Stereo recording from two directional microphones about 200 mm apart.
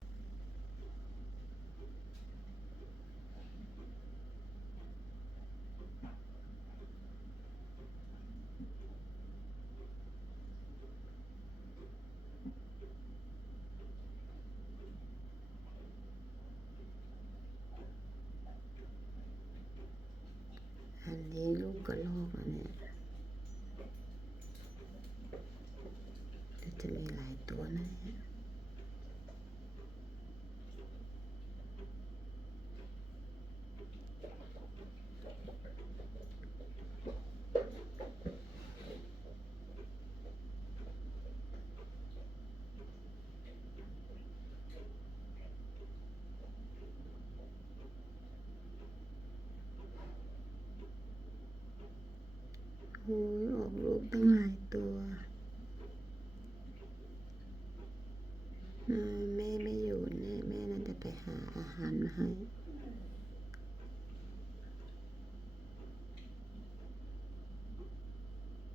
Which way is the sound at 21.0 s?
15° right (ahead or behind).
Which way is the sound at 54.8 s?
Centre (ahead or behind).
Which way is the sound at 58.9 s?
20° right (ahead or behind).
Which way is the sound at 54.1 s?
15° right (ahead or behind).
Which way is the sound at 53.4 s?
15° right (ahead or behind).